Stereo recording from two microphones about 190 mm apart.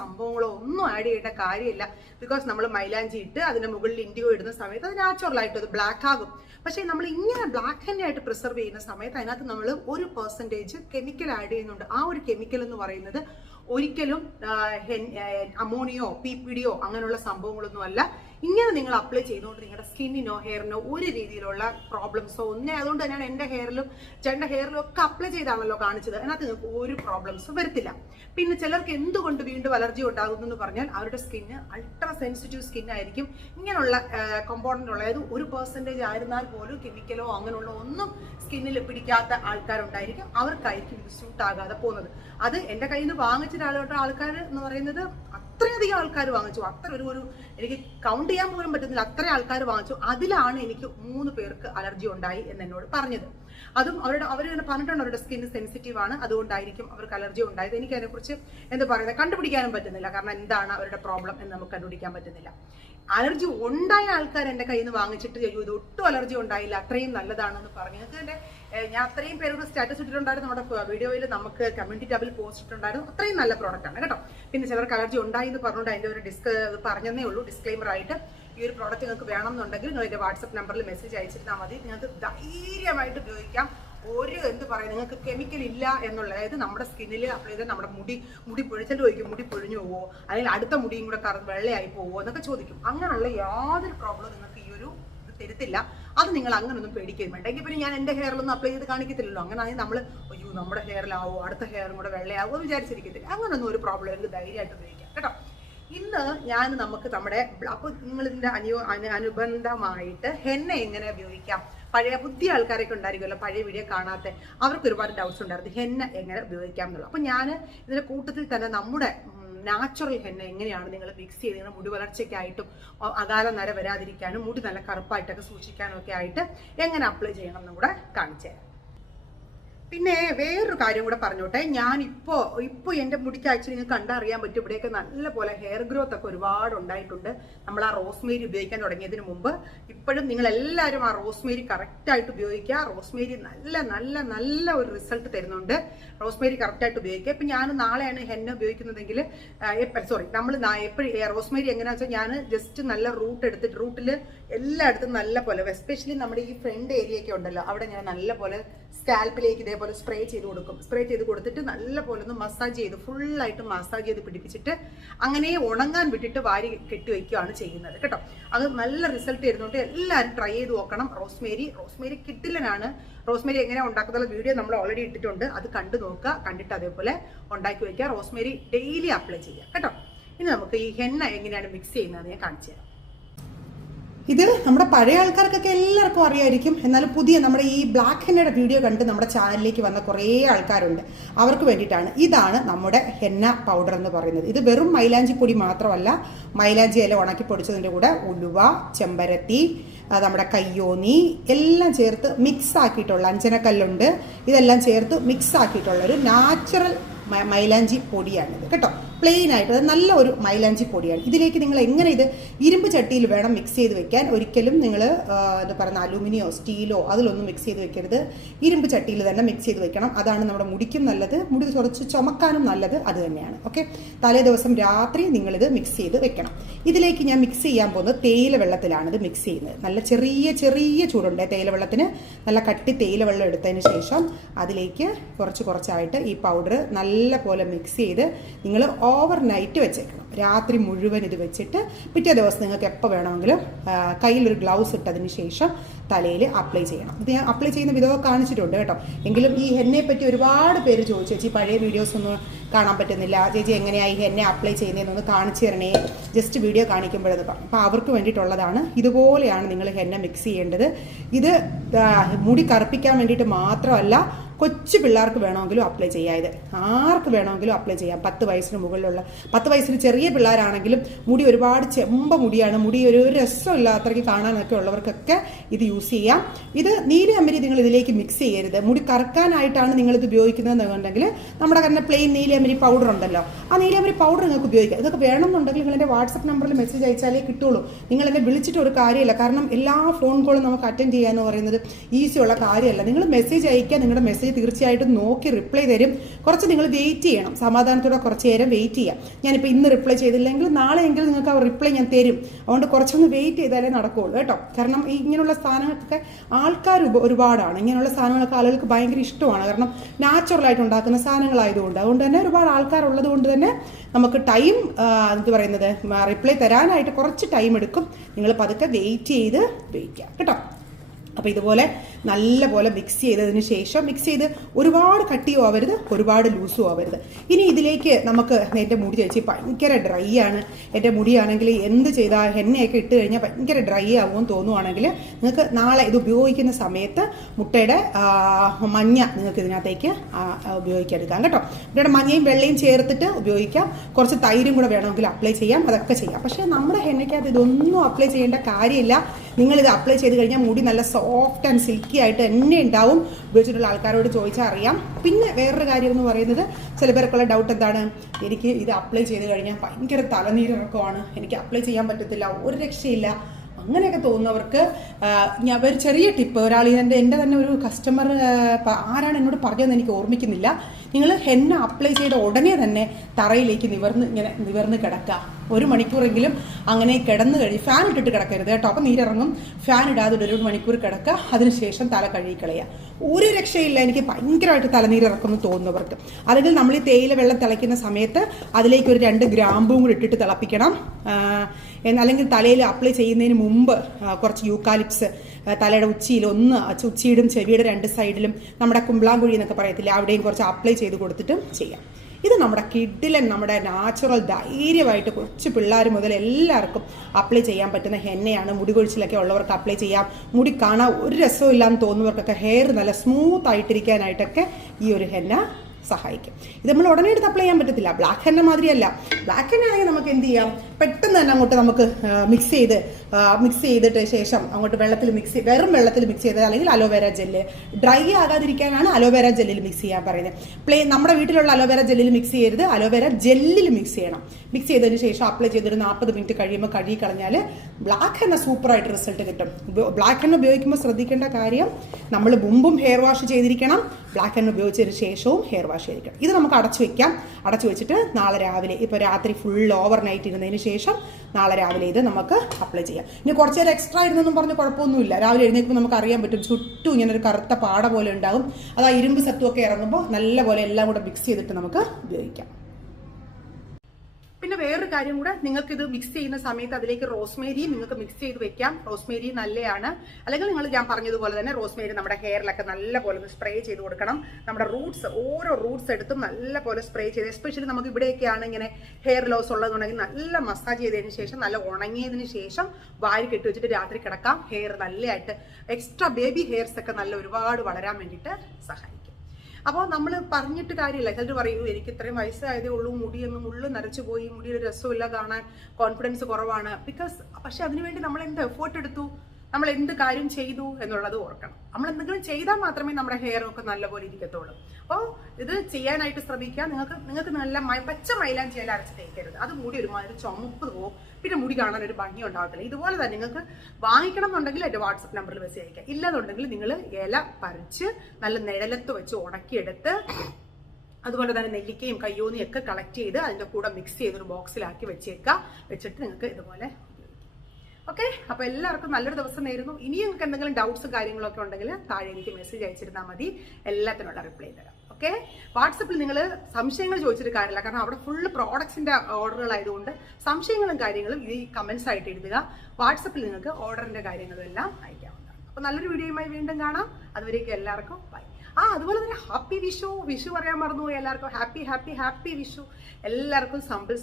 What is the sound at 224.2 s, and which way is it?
A woman's voice, 40° right (ahead or behind).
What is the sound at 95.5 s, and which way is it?
A man's voice, centre (ahead or behind).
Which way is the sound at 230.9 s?
35° right (ahead or behind).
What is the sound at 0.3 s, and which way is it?
A woman's voice, 5° left (ahead or behind).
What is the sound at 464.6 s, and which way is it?
A woman's voice, 5° left (ahead or behind).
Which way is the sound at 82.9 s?
Centre (ahead or behind).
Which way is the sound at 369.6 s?
25° right (ahead or behind).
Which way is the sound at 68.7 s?
5° left (ahead or behind).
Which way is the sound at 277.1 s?
40° right (ahead or behind).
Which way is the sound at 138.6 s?
Centre (ahead or behind).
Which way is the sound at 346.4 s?
35° right (ahead or behind).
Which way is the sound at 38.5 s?
5° left (ahead or behind).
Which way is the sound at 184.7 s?
40° right (ahead or behind).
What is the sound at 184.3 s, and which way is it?
A woman's voice, 40° right (ahead or behind).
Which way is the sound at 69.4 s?
5° left (ahead or behind).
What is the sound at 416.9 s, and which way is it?
A woman's voice, 40° right (ahead or behind).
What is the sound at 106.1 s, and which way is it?
A man's voice, 5° left (ahead or behind).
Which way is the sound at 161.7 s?
5° right (ahead or behind).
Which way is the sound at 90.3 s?
Centre (ahead or behind).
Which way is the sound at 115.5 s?
5° left (ahead or behind).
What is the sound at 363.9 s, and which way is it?
A woman's voice, 45° right (ahead or behind).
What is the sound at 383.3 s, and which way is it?
A woman's voice, 40° right (ahead or behind).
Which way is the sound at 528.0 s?
5° left (ahead or behind).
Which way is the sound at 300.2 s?
35° right (ahead or behind).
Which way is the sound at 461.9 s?
20° right (ahead or behind).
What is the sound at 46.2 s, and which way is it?
A woman's voice, centre (ahead or behind).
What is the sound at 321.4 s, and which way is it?
A woman's voice, 40° right (ahead or behind).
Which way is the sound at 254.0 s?
40° right (ahead or behind).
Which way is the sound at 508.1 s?
5° left (ahead or behind).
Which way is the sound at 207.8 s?
40° right (ahead or behind).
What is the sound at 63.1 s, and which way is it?
A woman's voice, 5° left (ahead or behind).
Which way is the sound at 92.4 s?
Centre (ahead or behind).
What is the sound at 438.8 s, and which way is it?
A woman's voice, 45° right (ahead or behind).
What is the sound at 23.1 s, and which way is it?
A woman's voice, 5° left (ahead or behind).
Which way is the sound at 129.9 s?
Centre (ahead or behind).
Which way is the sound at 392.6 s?
40° right (ahead or behind).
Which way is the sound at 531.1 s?
5° left (ahead or behind).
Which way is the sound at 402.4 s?
40° right (ahead or behind).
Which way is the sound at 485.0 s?
Centre (ahead or behind).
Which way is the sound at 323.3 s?
35° right (ahead or behind).